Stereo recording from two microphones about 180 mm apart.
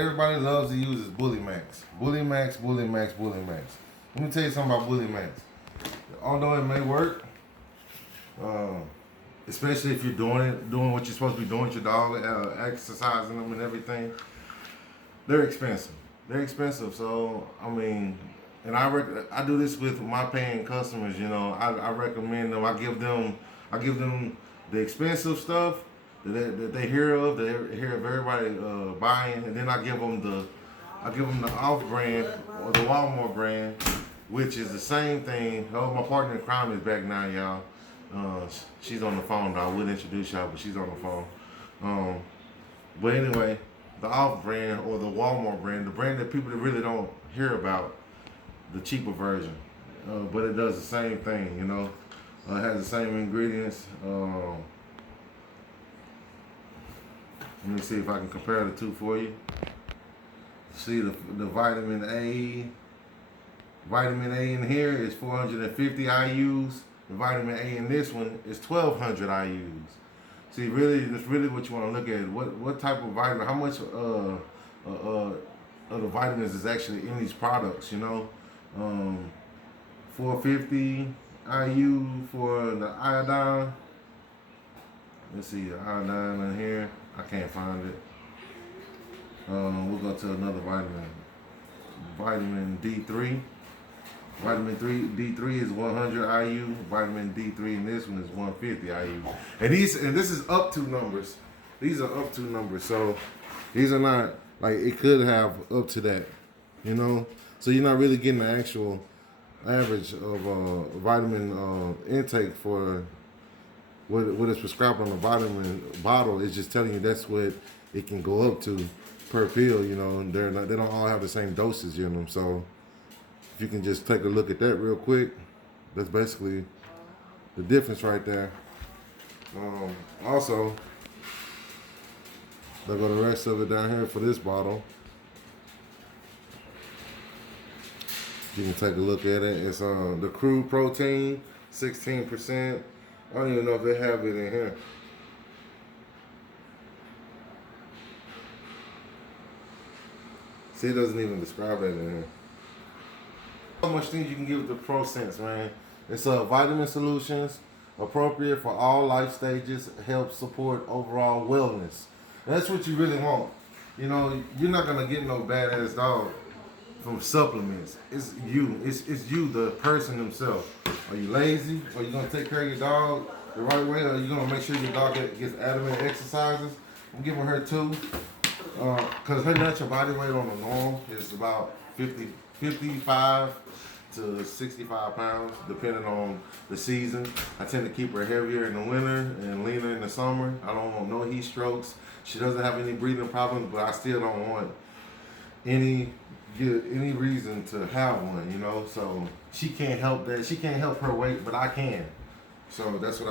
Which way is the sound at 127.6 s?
50° right (ahead or behind).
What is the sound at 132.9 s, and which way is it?
Speech, 40° right (ahead or behind).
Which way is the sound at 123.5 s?
45° right (ahead or behind).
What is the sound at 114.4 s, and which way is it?
Speech, 45° right (ahead or behind).